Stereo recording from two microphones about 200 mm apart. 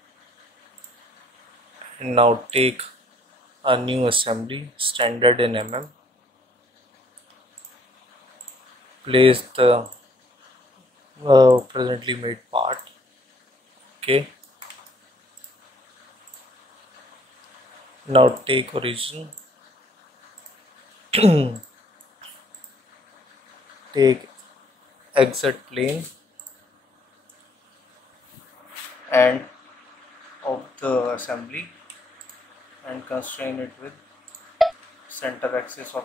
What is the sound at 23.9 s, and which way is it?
Speech, 20° right (ahead or behind).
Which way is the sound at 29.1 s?
10° left (ahead or behind).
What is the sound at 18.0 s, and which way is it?
Speech, 30° right (ahead or behind).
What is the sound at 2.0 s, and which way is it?
Speech, 35° right (ahead or behind).